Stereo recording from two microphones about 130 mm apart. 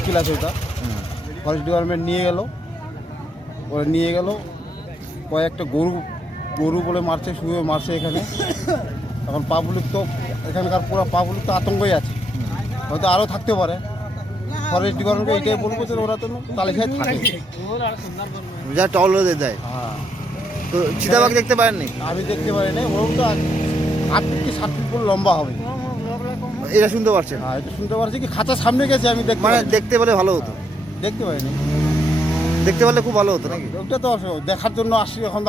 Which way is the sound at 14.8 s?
45° left (ahead or behind).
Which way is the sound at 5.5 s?
45° left (ahead or behind).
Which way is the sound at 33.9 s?
50° left (ahead or behind).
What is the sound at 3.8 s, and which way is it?
A man's voice, 50° left (ahead or behind).